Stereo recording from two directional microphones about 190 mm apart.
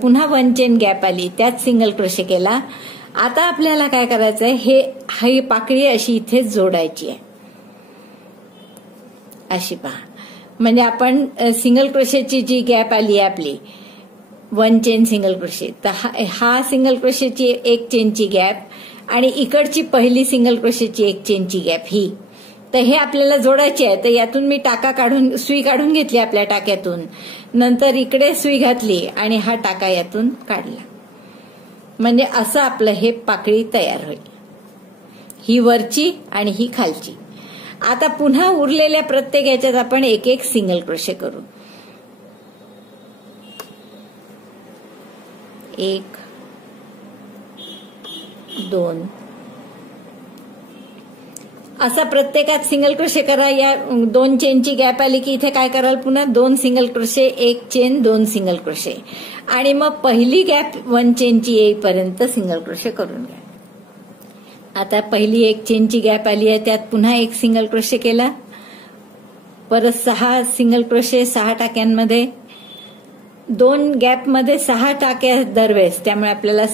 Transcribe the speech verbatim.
पुन्हा one chain gap आली, त्यात सिंगल क्रोशे केला. आता आपल्याला काय करायचंय, हे ही पाकळी अशी इथेच जोडायची आहे, अशी पहा. म्हणजे आपण सिंगल क्रोशेची जी गॅप आली आहे आपली वन चेन सिंगल क्रोशे, तर हा सिंगल क्रोशेची एक चेनची गॅप आणि इकडची पहिली सिंगल क्रोशेची एक चेनची गॅप ही, तर हे आपल्याला जोडायची आहे. तर यातून मी टाका काढून सुई काढून घेतली आपल्या टाक्यातून, नंतर इकडे सुई घातली आणि हा टाका यातून काढला. म्हणजे असं आपलं हे पाकळी तयार होईल, ही वरची आणि ही खालची. आता पुन्हा उरलेल्या प्रत्येक याच्यात आपण एक एक सिंगल क्रोशे करू. एक, दोन, असा प्रत्येकात सिंगल क्रोशे करा. या दोन चेनची गॅप आली की इथे काय कराल, पुन्हा दोन सिंगल क्रोशे, एक चेन, दोन सिंगल क्रोशे आणि मग पहिली गॅप वन चेनची येईपर्यंत सिंगल क्रोशे करून घ्या. आता पहिली एक चेनची गॅप आली आहे, त्यात पुन्हा एक सिंगल क्रोशे केला, परत सहा सिंगल क्रोशे सहा टाक्यांमध्ये, दोन गॅपमध्ये सहा टाक्या दरवेळेस, त्यामुळे आपल्याला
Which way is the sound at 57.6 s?
30° right (ahead or behind).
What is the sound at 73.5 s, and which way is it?
A woman's voice, 35° right (ahead or behind).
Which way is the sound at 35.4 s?
25° right (ahead or behind).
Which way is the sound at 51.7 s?
30° right (ahead or behind).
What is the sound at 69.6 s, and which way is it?
A woman's voice, 35° right (ahead or behind).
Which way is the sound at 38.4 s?
30° right (ahead or behind).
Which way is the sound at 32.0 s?
25° right (ahead or behind).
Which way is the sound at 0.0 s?
35° right (ahead or behind).